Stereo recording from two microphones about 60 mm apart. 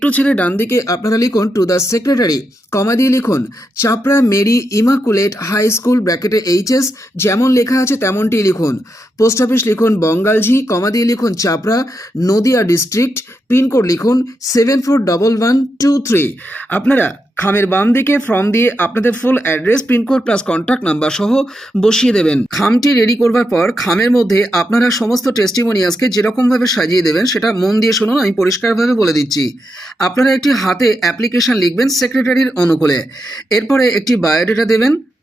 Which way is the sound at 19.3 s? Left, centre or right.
Left.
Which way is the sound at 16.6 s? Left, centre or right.
Left.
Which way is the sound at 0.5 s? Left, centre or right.
Left.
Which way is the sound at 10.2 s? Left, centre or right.
Left.